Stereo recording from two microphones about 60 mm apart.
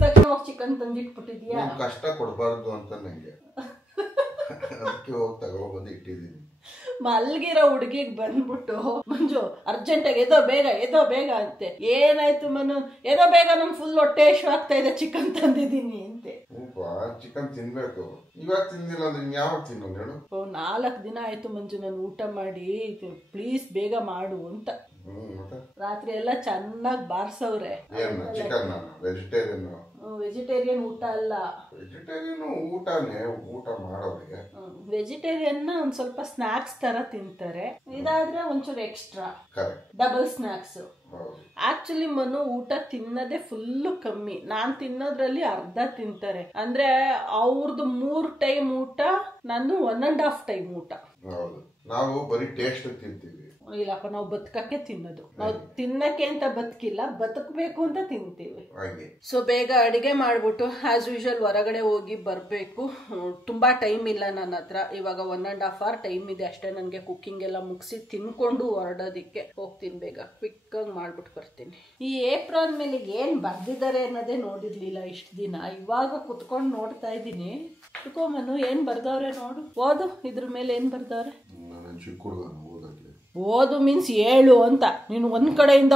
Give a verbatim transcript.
ತಕ್ಷಣ ಹೋಗಿ ಚಿಕನ್ ತಂದಿಟ್ಬಿಟ್ಟಿದ್ಯಾ? ಕಷ್ಟ ಕೊಡಬಾರ್ದು ಅಂತ ನಂಗೆ, ಅದಕ್ಕೆ ಹೋಗಿ ತಗೊಬಂದು ಇಟ್ಟಿದ್ದೀನಿ. ಮಲ್ಗಿರೋ ಹುಡುಗಿಗೆ ಬಂದ್ಬಿಟ್ಟು ಮಂಜು ಅರ್ಜೆಂಟಾಗಿ ಎದೋ ಬೇಗ ಎದೋ ಬೇಗ ಅಂತೆ. ಏನಾಯ್ತು ಮನು? ಎದೋ ಬೇಗ ನಮ್ ಫುಲ್ ಹೊಟ್ಟೆ ಇಶ್ಯೂ ಆಗ್ತಾ ಇದೆ, ಚಿಕನ್ ತಂದಿದ್ದೀನಿ ಅಂತೆ. ಚಿಕನ್ ತಿನ್ಬೇಕು, ಇವಾಗ ತಿಂದಿಲ್ಲ ಅಂದ್ರೆ ಯಾವಾಗ ತಿನ್ನೋದು ಹೇಳು? ನಾಲ್ಕು ದಿನ ಆಯ್ತು ಮಂಜು ನಾನು ಊಟ ಮಾಡಿ, ಪ್ಲೀಸ್ ಬೇಗ ಮಾಡು ಅಂತ. ರಾತ್ರಿ ಎಲ್ಲ ಚೆನ್ನಾಗಿ ಬಾರ್ಸವ್ರೆ. ವೆಜಿಟೇರಿಯನ್ ವೆಜಿಟೇರಿಯನ್ ಊಟ ಅಲ್ಲ, ವೆಜಿಟೇರಿಯನ್ ಊಟನೇ, ಊಟ ಮಾಡೋರಿಗೆ ವೆಜಿಟೇರಿಯನ್ ಒಂದ್ ಸ್ವಲ್ಪ ಸ್ನಾಕ್ಸ್ ತರ ತಿಂತಾರೆ, ಇದಾದ್ರೆ ಒಂಚೂರು extra double snacks. Actually Manu ಊಟ ತಿನ್ನೋದೇ ಫುಲ್ ಕಮ್ಮಿ, ನಾನ್ ತಿನ್ನೋದ್ರಲ್ಲಿ ಅರ್ಧ ತಿಂತಾರೆ. ಅಂದ್ರೆ ಅವ್ರದ್ದು ಮೂರ್ ಟೈಮ್ ಊಟ, ನಂದು ಒನ್ ಅಂಡ್ ಹಾಫ್ ಟೈಮ್ ಊಟ. ನಾವು ಬರೀ ಟೇಸ್ಟ್ ತಿಂತೀವಿ. ಇಲ್ಲಪ್ಪ, ನಾವು ಬದುಕಕ್ಕೆ ತಿನ್ನೋದು, ನಾವು ತಿನ್ನಕ್ಕೆ ಅಂತ ಬದುಕಿಲ್ಲ, ಬದುಕಬೇಕು ಅಂತ ತಿಂತೀವಿ. ಸೊ ಬೇಗ ಅಡಿಗೆ ಮಾಡ್ಬಿಟ್ಟು ಆಸ್ ಯೂಶುವಲ್ ಹೊರಗಡೆ ಹೋಗಿ ಬರ್ಬೇಕು. ತುಂಬಾ ಟೈಮ್ ಇಲ್ಲ ನನ್ನ ಹತ್ರ ಇವಾಗ, one and half hour time ಇದೆ ಅಷ್ಟೇ ನನ್ಗೆ ಕುಕಿಂಗ್ ಎಲ್ಲ ಮುಗಿಸಿ ತಿನ್ಕೊಂಡು ಹೊರಡೋದಿಕ್ಕೆ ಹೋಗ್ತೀನಿ. ಬೇಗ ಕ್ವಿಕ್ ಆಗಿ ಮಾಡ್ಬಿಟ್ಟು ಬರ್ತೀನಿ. ಈ ಏಪ್ರಿಲ್ ಮೇಲೆ ಏನ್ ಬರ್ದಿದ್ದಾರೆ ಅನ್ನೋದೇ ನೋಡಿರ್ಲಿಲ್ಲ ಇಷ್ಟು ದಿನ, ಇವಾಗ ಕುತ್ಕೊಂಡು ನೋಡ್ತಾ ಇದ್ದೀನಿ. ಕುತ್ಕೊಂಬನು ಏನ್ ಬರ್ದವ್ರೆ ನೋಡು, ಓದು ಇದ್ರ ಮೇಲೆ ಏನ್ ಬರ್ದವ್ರೆ. ಓದು ಮೀನ್ಸ್ ಹೇಳು ಅಂತ, ನೀನು ಒಂದ್ ಕಡೆಯಿಂದ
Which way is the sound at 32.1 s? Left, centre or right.
Centre.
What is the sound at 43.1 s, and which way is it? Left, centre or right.
A woman's voice, centre.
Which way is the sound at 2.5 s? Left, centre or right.
Centre.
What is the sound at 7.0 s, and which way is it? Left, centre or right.
A woman's voice, centre.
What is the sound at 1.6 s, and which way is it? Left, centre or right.
Speech, centre.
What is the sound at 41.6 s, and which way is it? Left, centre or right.
Speech, centre.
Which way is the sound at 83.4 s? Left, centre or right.
Centre.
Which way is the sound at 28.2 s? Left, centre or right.
Left.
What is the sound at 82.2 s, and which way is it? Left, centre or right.
Speech, centre.